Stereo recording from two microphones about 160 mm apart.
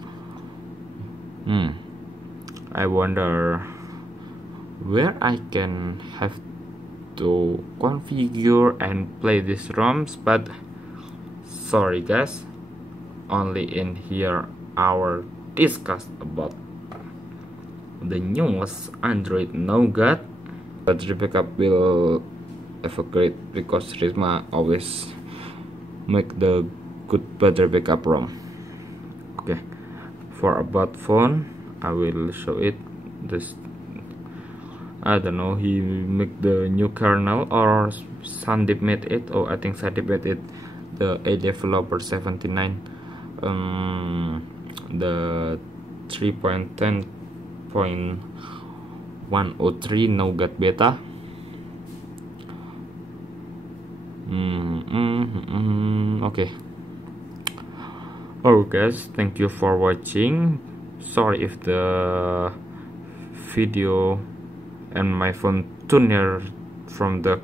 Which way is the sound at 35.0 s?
10° right (ahead or behind).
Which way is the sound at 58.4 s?
15° right (ahead or behind).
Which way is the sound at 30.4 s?
10° right (ahead or behind).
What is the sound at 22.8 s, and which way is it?
Speech, 35° right (ahead or behind).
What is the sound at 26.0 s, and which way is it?
Speech, 35° right (ahead or behind).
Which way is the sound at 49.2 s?
30° right (ahead or behind).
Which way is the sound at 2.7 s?
15° right (ahead or behind).